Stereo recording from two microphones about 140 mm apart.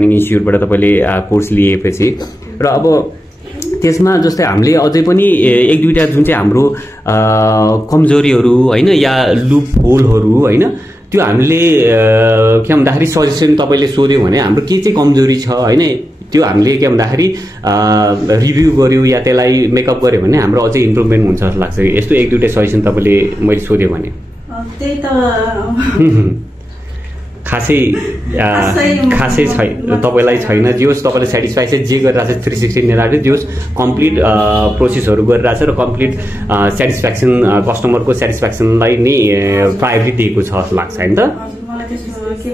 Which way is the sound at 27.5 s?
15° right (ahead or behind).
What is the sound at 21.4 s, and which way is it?
A man's voice, 15° right (ahead or behind).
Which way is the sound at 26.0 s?
15° right (ahead or behind).